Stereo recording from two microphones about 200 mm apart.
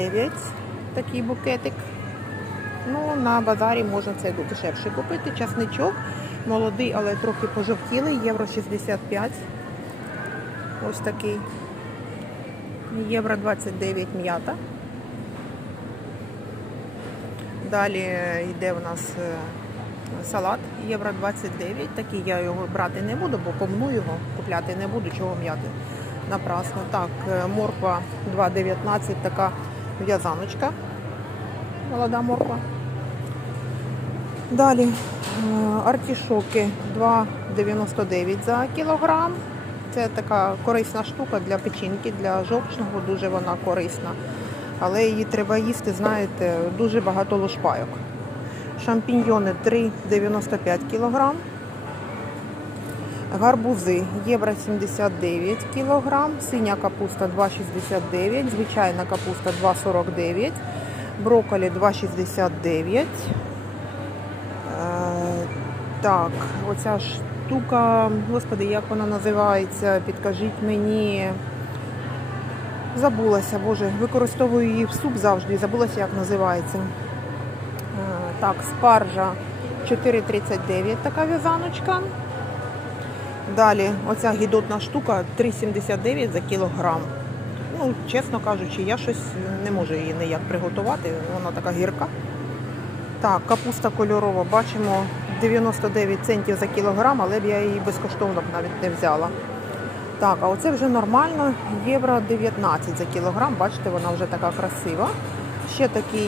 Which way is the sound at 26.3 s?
5° right (ahead or behind).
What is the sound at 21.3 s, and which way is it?
Speech, 5° right (ahead or behind).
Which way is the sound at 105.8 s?
5° right (ahead or behind).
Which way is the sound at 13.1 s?
10° right (ahead or behind).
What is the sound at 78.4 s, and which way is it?
Speech, 10° right (ahead or behind).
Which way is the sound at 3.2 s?
15° right (ahead or behind).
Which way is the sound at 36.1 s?
10° right (ahead or behind).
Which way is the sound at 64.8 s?
Centre (ahead or behind).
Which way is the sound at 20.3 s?
5° right (ahead or behind).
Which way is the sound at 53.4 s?
5° right (ahead or behind).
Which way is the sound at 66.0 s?
5° right (ahead or behind).